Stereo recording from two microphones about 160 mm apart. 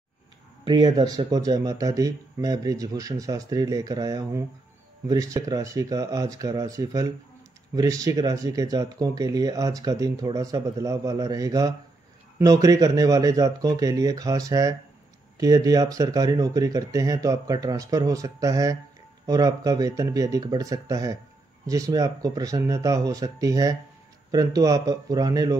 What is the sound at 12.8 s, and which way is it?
Speech, 20° right (ahead or behind).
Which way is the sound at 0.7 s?
30° right (ahead or behind).